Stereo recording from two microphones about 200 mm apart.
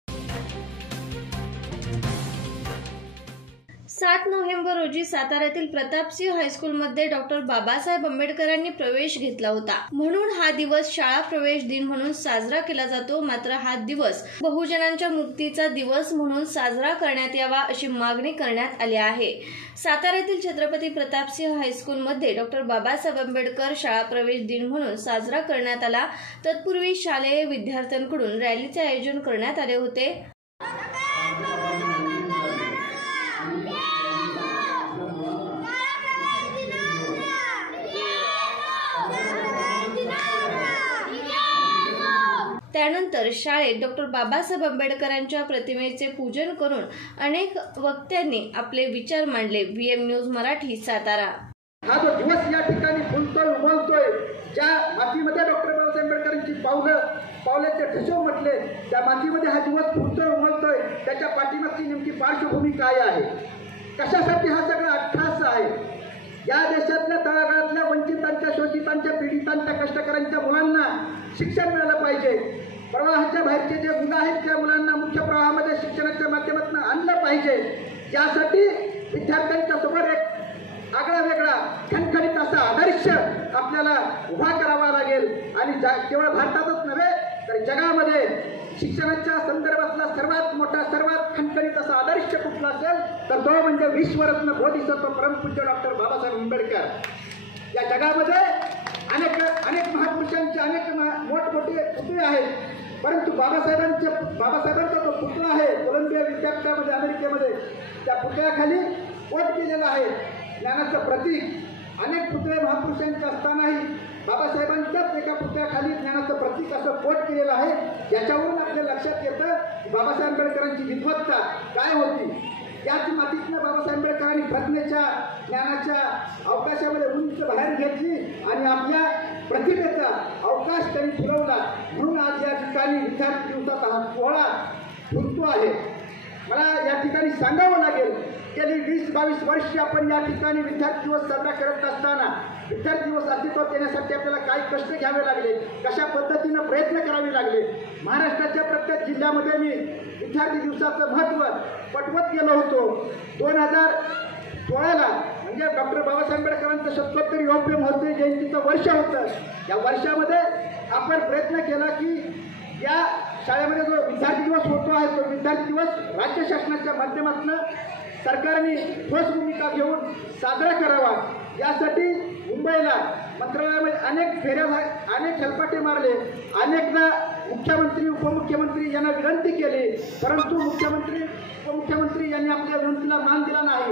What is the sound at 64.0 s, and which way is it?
A man's voice, 55° left (ahead or behind).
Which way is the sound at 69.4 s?
55° left (ahead or behind).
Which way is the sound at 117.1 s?
40° left (ahead or behind).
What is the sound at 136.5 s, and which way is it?
A man's voice, 45° left (ahead or behind).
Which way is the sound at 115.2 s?
40° left (ahead or behind).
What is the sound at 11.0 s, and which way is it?
A woman's voice, 50° right (ahead or behind).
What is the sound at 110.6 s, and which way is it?
A man's voice, 40° left (ahead or behind).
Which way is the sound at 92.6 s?
55° left (ahead or behind).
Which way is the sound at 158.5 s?
40° left (ahead or behind).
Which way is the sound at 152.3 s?
45° left (ahead or behind).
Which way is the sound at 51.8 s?
50° left (ahead or behind).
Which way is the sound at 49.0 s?
50° right (ahead or behind).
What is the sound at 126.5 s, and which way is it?
A man's voice, 40° left (ahead or behind).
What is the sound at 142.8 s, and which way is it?
A man's voice, 40° left (ahead or behind).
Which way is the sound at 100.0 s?
50° left (ahead or behind).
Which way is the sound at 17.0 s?
45° right (ahead or behind).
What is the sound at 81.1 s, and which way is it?
A man's voice, 55° left (ahead or behind).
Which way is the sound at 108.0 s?
45° left (ahead or behind).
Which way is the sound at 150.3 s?
40° left (ahead or behind).